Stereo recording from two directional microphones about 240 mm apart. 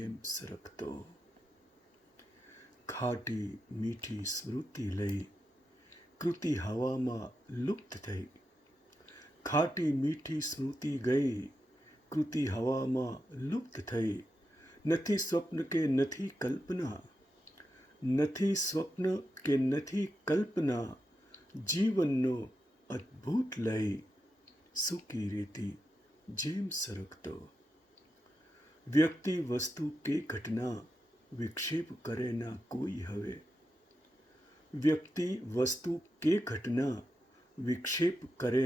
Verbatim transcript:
સરકતો ખાટી મીઠી સ્મૃતિ લઈ કૃતિ હવામાં લુપ્ત થઈ. ખાટી મીઠી સ્મૃતિ ગઈ કૃતિ હવામાં લુપ્ત થઈ. નથી સ્વપ્ન કે નથી કલ્પના, નથી સ્વપ્ન કે નથી કલ્પના, જીવનનો અદ્ભુત લઈ સૂકી રેતી જેમ સરકતો. વ્યક્તિ વસ્તુ કે ઘટના વિક્ષેપ કરે ના કોઈ હવે. વ્યક્તિ વસ્તુ કે ઘટના વિક્ષેપ કરે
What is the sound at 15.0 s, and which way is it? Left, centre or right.
Speech, centre.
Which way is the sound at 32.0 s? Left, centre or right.
Centre.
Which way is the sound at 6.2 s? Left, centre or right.
Centre.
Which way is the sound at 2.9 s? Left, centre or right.
Centre.